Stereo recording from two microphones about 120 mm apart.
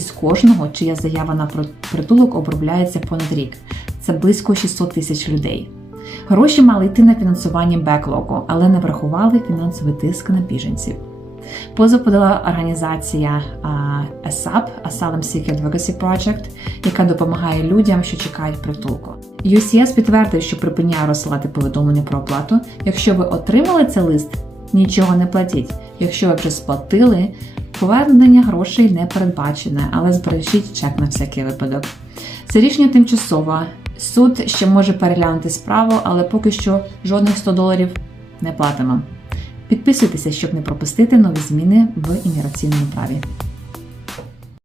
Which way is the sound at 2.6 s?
25° right (ahead or behind).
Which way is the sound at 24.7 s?
20° right (ahead or behind).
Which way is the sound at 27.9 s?
25° right (ahead or behind).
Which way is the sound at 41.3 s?
Centre (ahead or behind).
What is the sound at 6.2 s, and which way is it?
A woman's voice, 20° right (ahead or behind).